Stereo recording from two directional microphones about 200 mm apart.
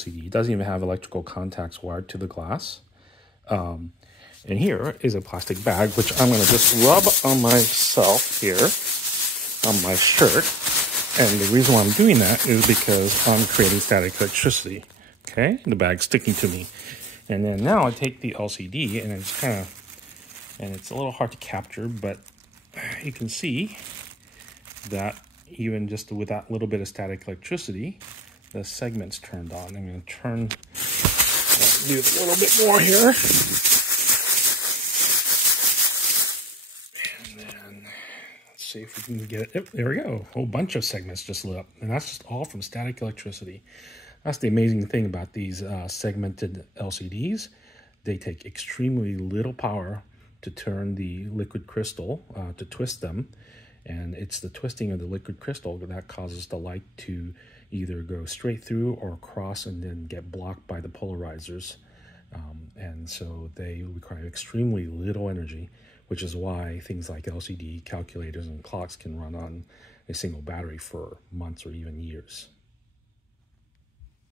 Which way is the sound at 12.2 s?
45° right (ahead or behind).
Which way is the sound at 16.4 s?
40° right (ahead or behind).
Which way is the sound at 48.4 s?
5° left (ahead or behind).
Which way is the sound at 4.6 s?
Centre (ahead or behind).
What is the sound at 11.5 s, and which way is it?
Speech, 25° right (ahead or behind).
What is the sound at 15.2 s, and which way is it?
Speech, 55° right (ahead or behind).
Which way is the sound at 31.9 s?
20° right (ahead or behind).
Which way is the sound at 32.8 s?
30° right (ahead or behind).